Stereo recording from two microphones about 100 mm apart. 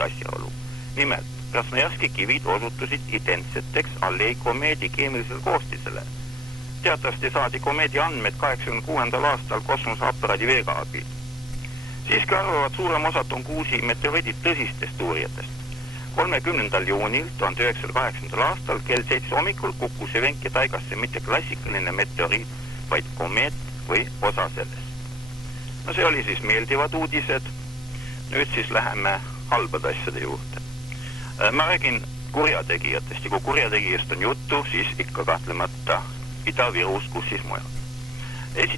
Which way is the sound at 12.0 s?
25° left (ahead or behind).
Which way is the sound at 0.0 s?
20° left (ahead or behind).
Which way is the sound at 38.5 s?
20° left (ahead or behind).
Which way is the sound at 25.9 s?
20° left (ahead or behind).